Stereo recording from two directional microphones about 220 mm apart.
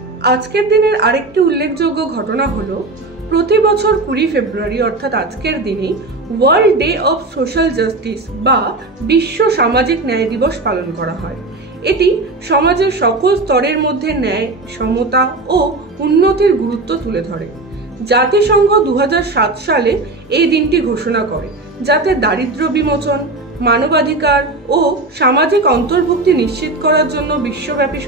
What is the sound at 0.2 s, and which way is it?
A woman's voice, 50° right (ahead or behind).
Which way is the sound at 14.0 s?
50° right (ahead or behind).